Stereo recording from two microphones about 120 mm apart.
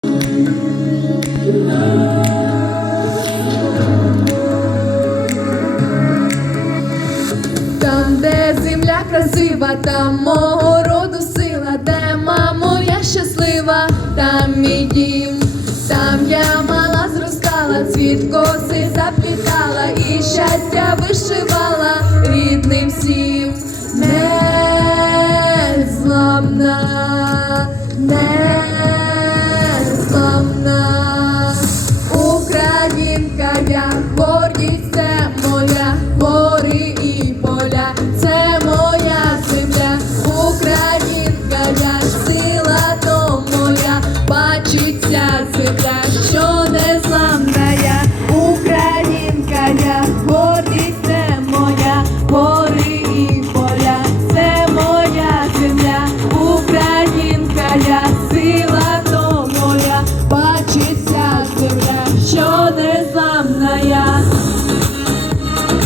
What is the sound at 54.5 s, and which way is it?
Music, 65° right (ahead or behind).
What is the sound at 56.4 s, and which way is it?
Music, 55° right (ahead or behind).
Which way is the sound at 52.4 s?
55° right (ahead or behind).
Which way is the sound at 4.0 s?
35° right (ahead or behind).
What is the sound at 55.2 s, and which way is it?
Music, 15° right (ahead or behind).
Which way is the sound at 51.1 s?
70° right (ahead or behind).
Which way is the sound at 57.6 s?
60° right (ahead or behind).